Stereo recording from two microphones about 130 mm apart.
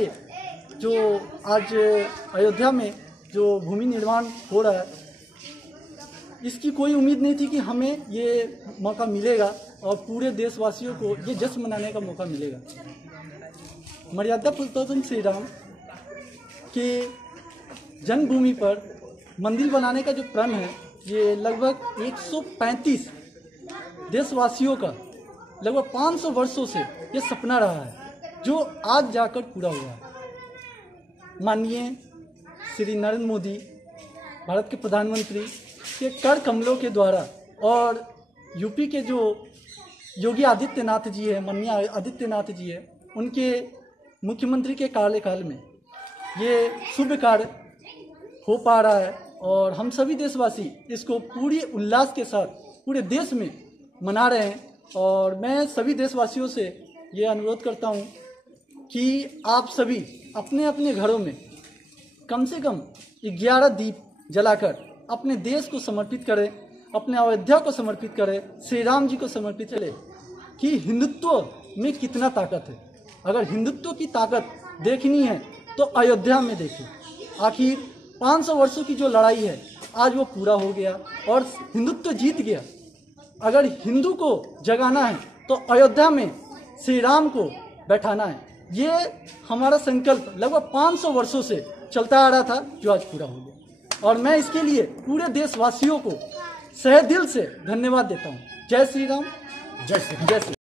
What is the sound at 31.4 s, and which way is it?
A man's voice, 5° left (ahead or behind).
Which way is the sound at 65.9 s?
Centre (ahead or behind).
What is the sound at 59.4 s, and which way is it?
Speech, 5° left (ahead or behind).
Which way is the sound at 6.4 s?
40° left (ahead or behind).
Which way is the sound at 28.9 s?
5° left (ahead or behind).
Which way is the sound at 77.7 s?
5° left (ahead or behind).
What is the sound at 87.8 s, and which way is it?
A woman's voice, 5° left (ahead or behind).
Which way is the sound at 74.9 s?
5° left (ahead or behind).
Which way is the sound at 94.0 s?
Centre (ahead or behind).